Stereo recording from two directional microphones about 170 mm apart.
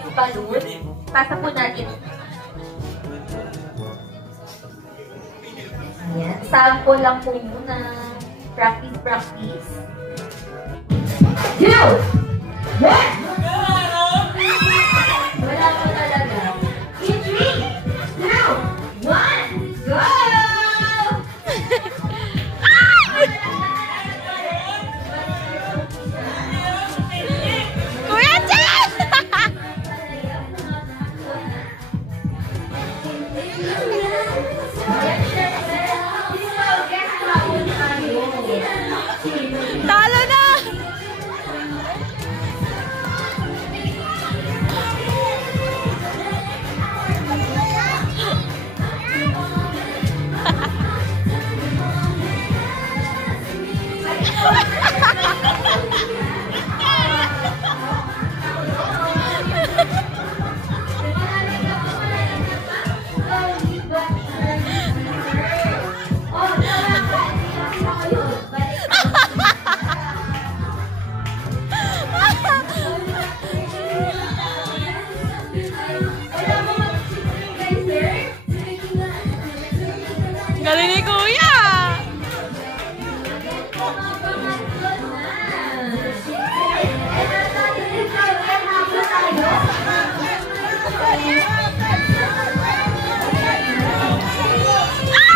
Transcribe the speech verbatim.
balloon. Pasa po natin. Ayan. Sample lang po muna. Practice, practice. Two! One! Wala po talaga. In three, two, one, go! Kuya Jen! Talo na! Galing ni Kuya!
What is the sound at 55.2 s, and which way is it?
Music, 50° left (ahead or behind).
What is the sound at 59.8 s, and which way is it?
Music, centre (ahead or behind).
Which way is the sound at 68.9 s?
Centre (ahead or behind).